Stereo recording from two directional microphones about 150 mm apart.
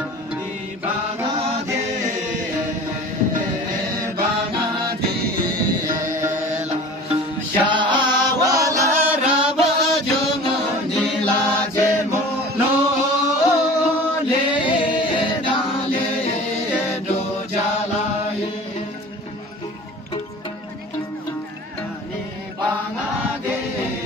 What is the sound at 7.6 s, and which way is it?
Mantra, 30° right (ahead or behind).